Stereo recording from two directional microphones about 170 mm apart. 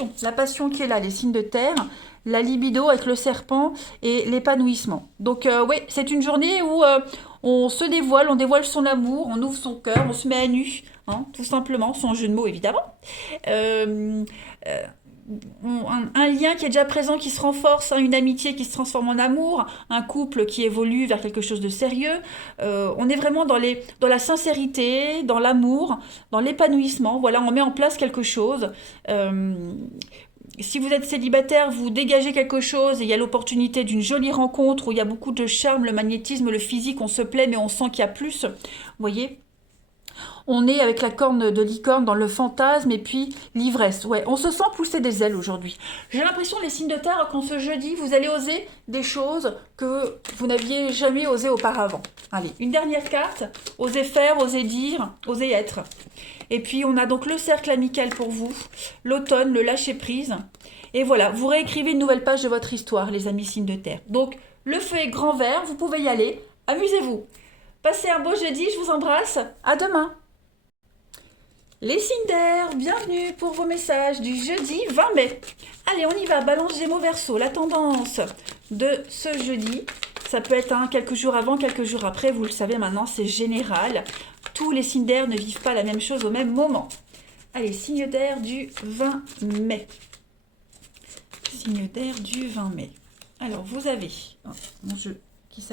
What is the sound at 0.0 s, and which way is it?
Speech, 25° right (ahead or behind).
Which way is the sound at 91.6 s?
40° right (ahead or behind).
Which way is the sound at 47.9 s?
55° right (ahead or behind).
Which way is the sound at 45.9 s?
45° right (ahead or behind).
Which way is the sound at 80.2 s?
40° right (ahead or behind).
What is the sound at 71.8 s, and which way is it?
Speech, 30° right (ahead or behind).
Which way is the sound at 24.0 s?
45° right (ahead or behind).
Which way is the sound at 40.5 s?
25° right (ahead or behind).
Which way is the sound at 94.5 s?
20° right (ahead or behind).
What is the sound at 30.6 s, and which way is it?
A woman's voice, 45° right (ahead or behind).